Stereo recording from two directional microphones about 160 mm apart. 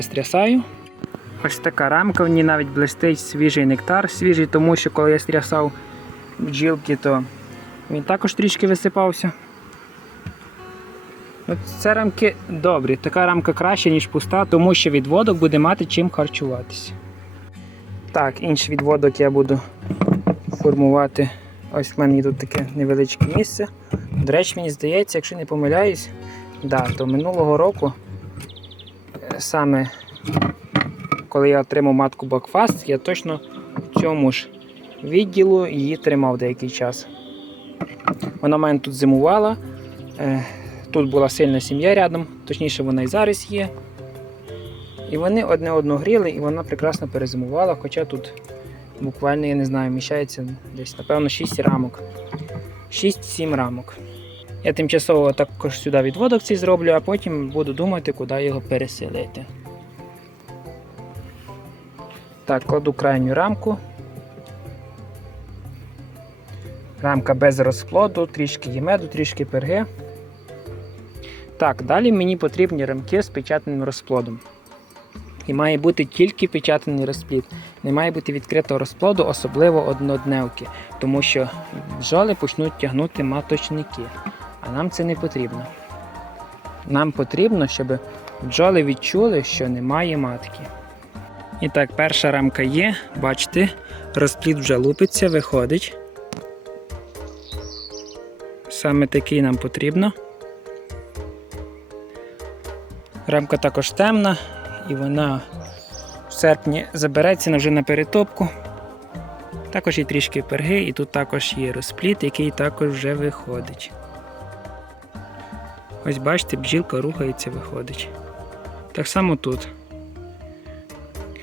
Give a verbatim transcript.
Стрясаю. Ось така рамка, в ній навіть блистить свіжий нектар. Свіжий, тому що коли я стрясав бджілки, то він також трішки висипався. От ці рамки добрі. Така рамка краще, ніж пуста, тому що відводок буде мати чим харчуватися. Так, інший відводок я буду формувати. Ось в мене є тут таке невеличке місце. До речі, мені здається, якщо не помиляюсь, да, то минулого року, саме коли я отримав матку Бакфаст, я точно в цьому ж відділу її тримав деякий час. Вона в мене тут зимувала, тут була сильна сім'я рядом, точніше вона і зараз є. І вони одне одного гріли, і вона прекрасно перезимувала, хоча тут буквально, я не знаю, вміщається десь, напевно, шість рамок. шість-сім рамок. Я тимчасово також сюди відводок цей зроблю, а потім буду думати, куди його переселити. Так, кладу крайню рамку. Рамка без розплоду, трішки є меду, трішки перги. Так, далі мені потрібні рамки з печатним розплодом. І має бути тільки печатаний розплід. Не має бути відкритого розплоду, особливо однодневки, тому що бджоли почнуть тягнути маточники, а нам це не потрібно. Нам потрібно, щоб бджоли відчули, що немає матки. І так, перша рамка є, бачите, розплід вже лупиться, виходить. Саме такий нам потрібно. Рамка також темна, і вона в серпні забереться вже на перетопку. Також є трішки перги, і тут також є розплід, який також вже виходить. Ось бачите, бджілка рухається, виходить. Так само тут.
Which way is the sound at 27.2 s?
20° left (ahead or behind).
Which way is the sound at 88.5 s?
10° left (ahead or behind).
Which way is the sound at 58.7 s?
55° left (ahead or behind).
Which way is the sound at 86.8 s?
20° left (ahead or behind).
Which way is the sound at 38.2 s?
20° left (ahead or behind).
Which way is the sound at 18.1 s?
20° left (ahead or behind).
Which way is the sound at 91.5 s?
5° left (ahead or behind).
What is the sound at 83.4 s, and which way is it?
Speech, 20° left (ahead or behind).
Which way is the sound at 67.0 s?
15° left (ahead or behind).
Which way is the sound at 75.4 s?
20° left (ahead or behind).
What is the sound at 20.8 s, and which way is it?
Speech, 15° left (ahead or behind).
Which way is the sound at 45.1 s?
Centre (ahead or behind).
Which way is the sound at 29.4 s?
25° left (ahead or behind).